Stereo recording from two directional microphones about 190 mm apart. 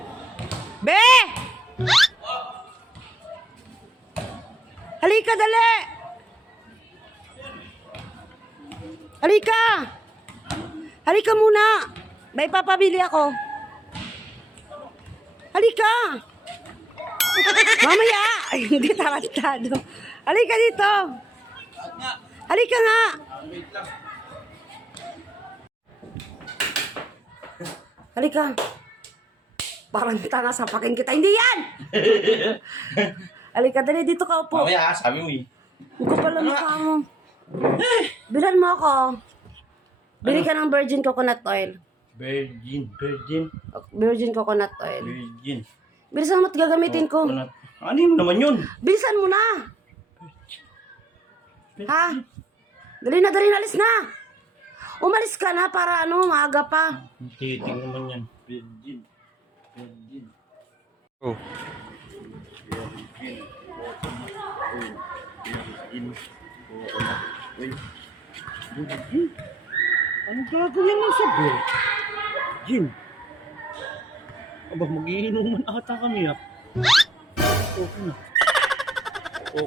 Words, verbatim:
Be! Halika, dali! Halika! Halika muna! May papabili ako. Halika! Mamaya! Ay, hindi tarantado. Halika dito! Halika nga! Halika! Parang tanga sa paking kita. Hindi yan! Halika, dali dito ka upo. Mamaya, sabi mo eh. Huwag ka pala mukha mo. Bilan mo ako. Bili ka ng virgin coconut oil. Virgin, virgin. Virgin coconut oil. Virgin. Bilisan mo at gagamitin ko. Coconut. Ano yun naman yun? Bilisan mo na. Virgin. Ha? Dali na, dali na, alis na. Umalis ka na para ano, maaga pa. Titing naman yan. Virgin. Virgin. Oh. Virgin. Virgin. Virgin. Virgin. Anong gagawin mo sa virgin? Aba, mag-iinuman ata kami ah. Okay na.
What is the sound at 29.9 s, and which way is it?
A woman's voice, 20° right (ahead or behind).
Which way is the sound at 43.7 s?
15° right (ahead or behind).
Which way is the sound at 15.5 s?
Centre (ahead or behind).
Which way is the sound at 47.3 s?
15° left (ahead or behind).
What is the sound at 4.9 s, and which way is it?
Speech, centre (ahead or behind).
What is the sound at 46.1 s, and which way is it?
A woman's voice, 15° right (ahead or behind).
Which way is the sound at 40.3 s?
10° right (ahead or behind).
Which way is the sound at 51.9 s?
15° right (ahead or behind).